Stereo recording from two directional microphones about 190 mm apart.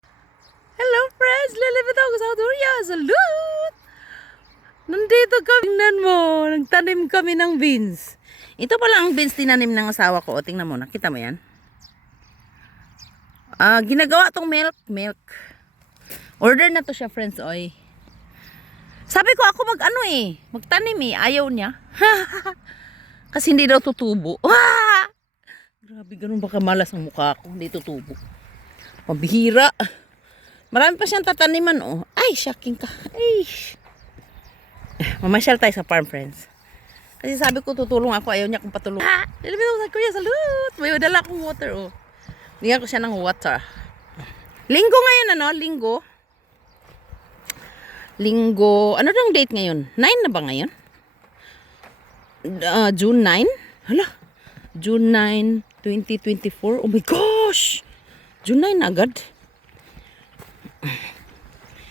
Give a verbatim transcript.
Hello friends! Lilipit ako sa Auduria. Salud! Nandito kami. Tingnan mo. Nagtanim kami ng beans. Ito pala ang beans tinanim ng asawa ko. O, tingnan mo. Nakita mo yan? Uh, ginagawa tong milk. Milk. Order na to siya friends. Oy. Sabi ko ako mag ano eh. Magtanim eh. Ayaw niya. Kasi hindi daw tutubo. Grabe, ganun baka malas ang mukha ko. Hindi tutubo. Pambihira. Marami pa siyang tataniman, oh. Ay, shocking ka. Ay. Mamasyal tayo sa farm, friends. Kasi sabi ko, tutulong ako. Ayaw niya akong patulong. Ah! Nilibit ako sa kuya, salud! May dala akong water, oh. Bigyan ko siya ng water. Linggo ngayon, ano? Linggo. Linggo. Ano dang date ngayon? nine na ba ngayon? Uh, June nine? Hala. June nine, twenty twenty-four. Oh my gosh! June nine agad.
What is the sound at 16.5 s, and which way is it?
Speech, 25° left (ahead or behind).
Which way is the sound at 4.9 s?
5° left (ahead or behind).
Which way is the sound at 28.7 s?
20° left (ahead or behind).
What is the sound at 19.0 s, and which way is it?
Speech, 5° left (ahead or behind).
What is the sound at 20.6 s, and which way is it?
A woman's voice, 10° right (ahead or behind).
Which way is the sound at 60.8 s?
35° left (ahead or behind).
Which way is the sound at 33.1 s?
5° left (ahead or behind).